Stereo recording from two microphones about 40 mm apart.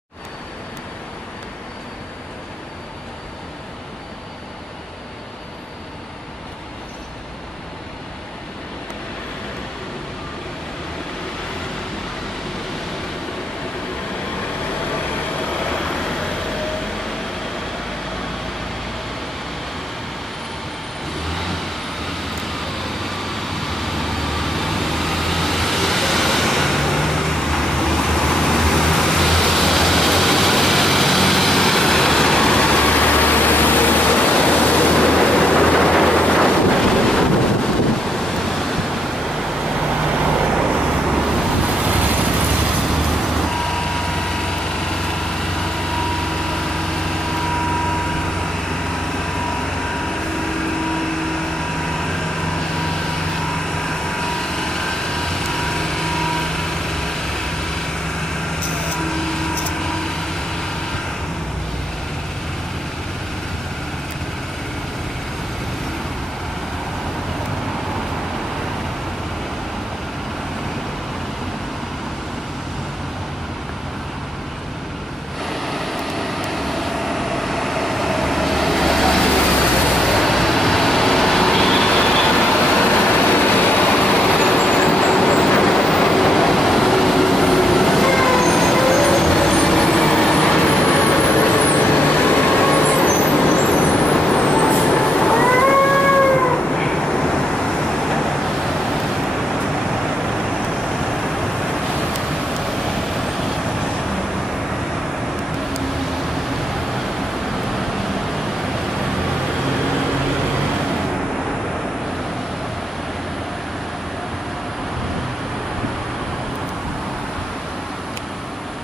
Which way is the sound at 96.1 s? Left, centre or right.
Left.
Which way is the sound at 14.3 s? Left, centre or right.
Left.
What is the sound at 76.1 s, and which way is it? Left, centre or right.
Vehicle, centre.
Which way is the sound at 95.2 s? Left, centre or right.
Left.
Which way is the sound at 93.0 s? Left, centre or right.
Left.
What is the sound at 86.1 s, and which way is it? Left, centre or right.
Vehicle, centre.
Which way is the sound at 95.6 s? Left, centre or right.
Centre.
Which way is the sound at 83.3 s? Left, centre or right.
Left.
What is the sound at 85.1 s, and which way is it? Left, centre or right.
Vehicle, left.